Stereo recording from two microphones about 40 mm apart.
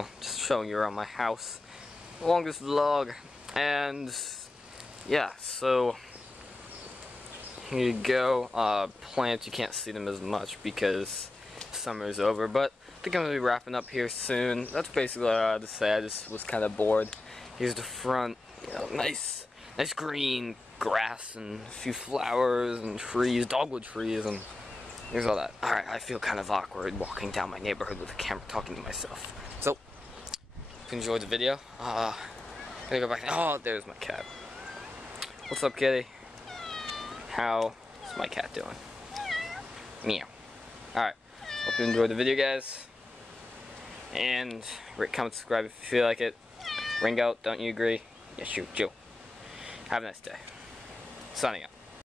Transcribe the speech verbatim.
just showing you around my house. Longest vlog. And yeah, so here you go. Uh, plants, you can't see them as much because summer's over, but I think I'm going to be wrapping up here soon. That's basically what I had to say. I just was kind of bored. Here's the front, you know, nice, nice green grass and a few flowers and trees, dogwood trees, and here's all that. Alright, I feel kind of awkward walking down my neighborhood with a camera talking to myself. So, if you enjoyed the video, uh, gonna go back. Oh, there's my cat. What's up, kitty? How's my cat doing? Meow. Alright, hope you enjoyed the video, guys. And rate, comment, subscribe if you feel like it. Ring out, don't you agree? Yes, you do. Have a nice day. Signing out.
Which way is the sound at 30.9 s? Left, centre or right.
Centre.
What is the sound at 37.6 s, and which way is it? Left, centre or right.
Speech, centre.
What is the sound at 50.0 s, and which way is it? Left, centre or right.
Speech, centre.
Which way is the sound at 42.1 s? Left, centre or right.
Centre.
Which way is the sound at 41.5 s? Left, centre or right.
Centre.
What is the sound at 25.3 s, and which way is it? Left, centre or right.
Speech, centre.